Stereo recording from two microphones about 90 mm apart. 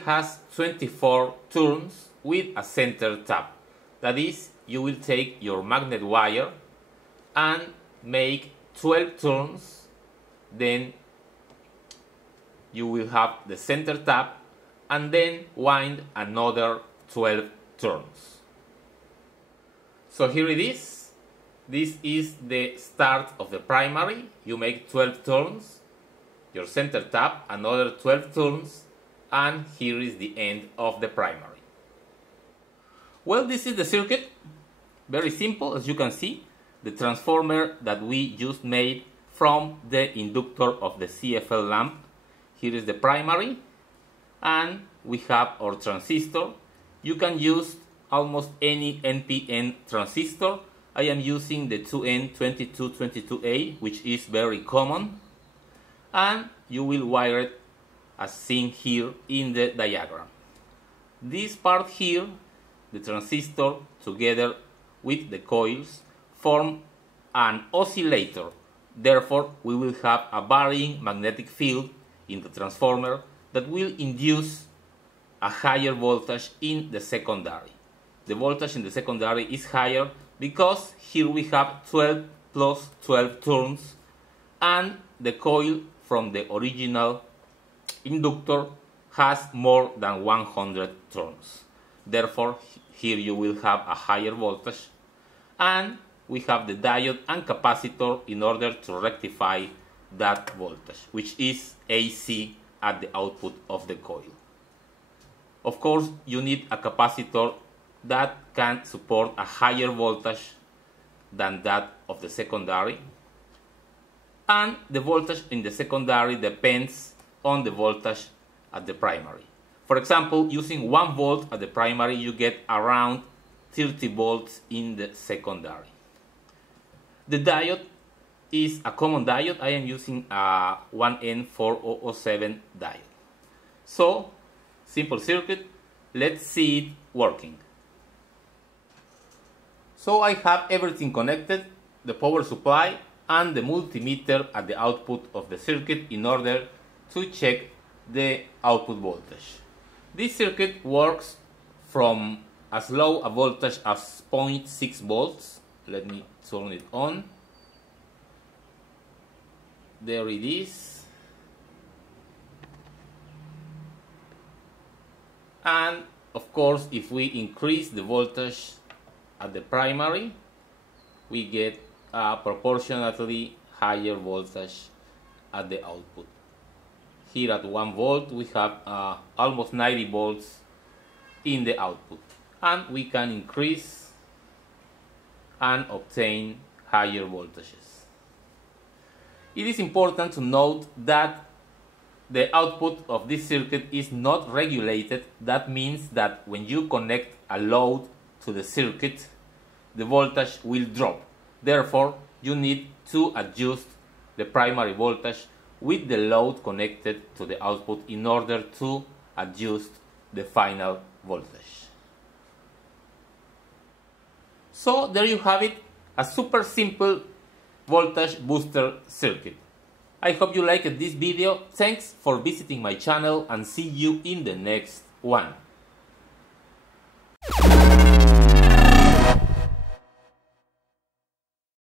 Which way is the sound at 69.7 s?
10° left (ahead or behind).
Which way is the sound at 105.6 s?
15° left (ahead or behind).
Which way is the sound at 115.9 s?
15° left (ahead or behind).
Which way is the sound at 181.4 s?
20° left (ahead or behind).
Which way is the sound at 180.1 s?
15° left (ahead or behind).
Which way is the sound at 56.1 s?
10° left (ahead or behind).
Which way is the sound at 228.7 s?
Centre (ahead or behind).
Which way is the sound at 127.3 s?
10° left (ahead or behind).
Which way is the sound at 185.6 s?
25° left (ahead or behind).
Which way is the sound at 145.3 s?
Centre (ahead or behind).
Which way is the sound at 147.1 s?
10° left (ahead or behind).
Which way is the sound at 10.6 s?
Centre (ahead or behind).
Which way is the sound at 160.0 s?
45° left (ahead or behind).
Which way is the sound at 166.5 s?
40° left (ahead or behind).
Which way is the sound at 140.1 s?
25° left (ahead or behind).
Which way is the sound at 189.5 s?
15° left (ahead or behind).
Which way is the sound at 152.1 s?
35° left (ahead or behind).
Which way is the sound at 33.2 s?
25° left (ahead or behind).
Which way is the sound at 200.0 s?
10° left (ahead or behind).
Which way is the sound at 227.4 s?
Centre (ahead or behind).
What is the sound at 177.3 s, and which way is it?
Speech, 45° left (ahead or behind).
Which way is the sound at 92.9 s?
10° left (ahead or behind).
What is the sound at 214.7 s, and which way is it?
Speech, 35° left (ahead or behind).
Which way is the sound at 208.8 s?
10° left (ahead or behind).